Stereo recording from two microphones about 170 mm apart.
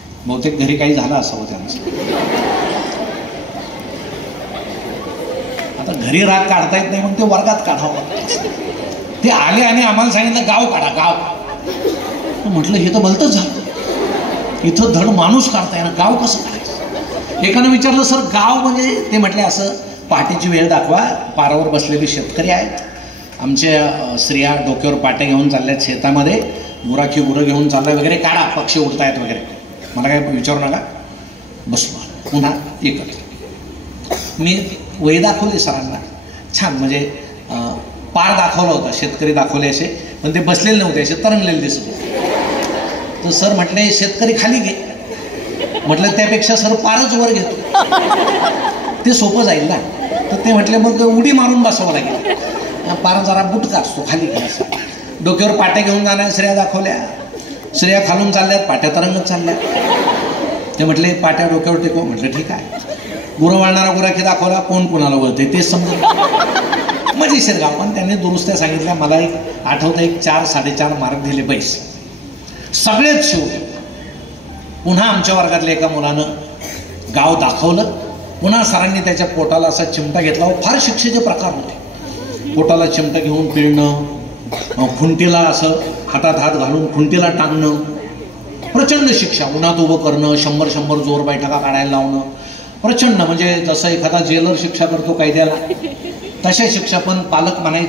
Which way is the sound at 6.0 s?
50° right (ahead or behind).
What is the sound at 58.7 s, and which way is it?
A man's voice, 40° right (ahead or behind).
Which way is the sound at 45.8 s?
45° right (ahead or behind).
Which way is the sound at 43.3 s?
50° right (ahead or behind).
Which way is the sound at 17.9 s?
40° right (ahead or behind).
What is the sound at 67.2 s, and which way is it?
A man's voice, 40° right (ahead or behind).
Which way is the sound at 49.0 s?
45° right (ahead or behind).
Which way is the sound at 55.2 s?
45° right (ahead or behind).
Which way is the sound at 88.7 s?
40° right (ahead or behind).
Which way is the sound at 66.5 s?
35° right (ahead or behind).